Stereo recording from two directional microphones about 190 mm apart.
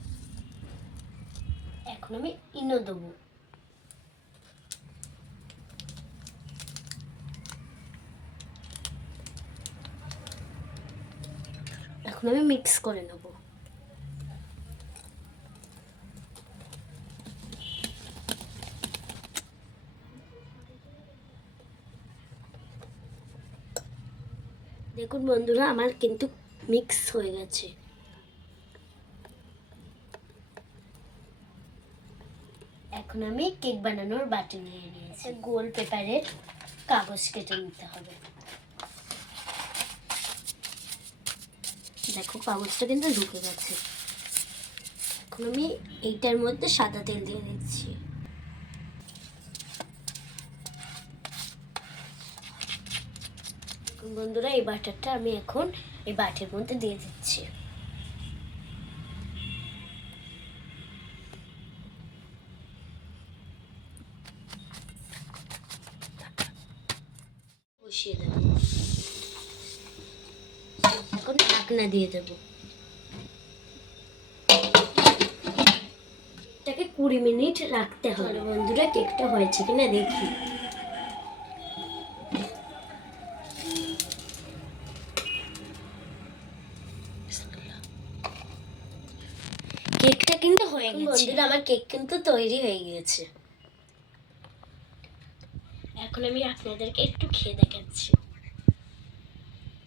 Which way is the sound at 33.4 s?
10° right (ahead or behind).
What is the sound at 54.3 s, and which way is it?
A woman's voice, 10° right (ahead or behind).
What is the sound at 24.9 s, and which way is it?
A woman's voice, 15° right (ahead or behind).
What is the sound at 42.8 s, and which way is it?
A woman's voice, 20° right (ahead or behind).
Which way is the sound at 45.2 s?
20° right (ahead or behind).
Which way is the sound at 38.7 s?
15° right (ahead or behind).